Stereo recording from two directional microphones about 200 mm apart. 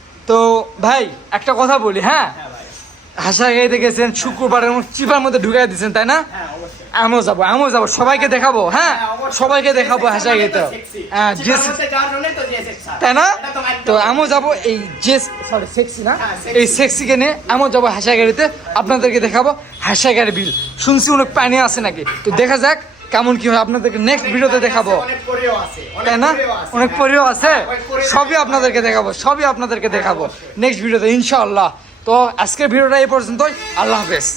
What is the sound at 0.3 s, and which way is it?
Speech, centre (ahead or behind).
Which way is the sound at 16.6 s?
Centre (ahead or behind).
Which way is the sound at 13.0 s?
Centre (ahead or behind).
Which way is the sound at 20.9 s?
20° left (ahead or behind).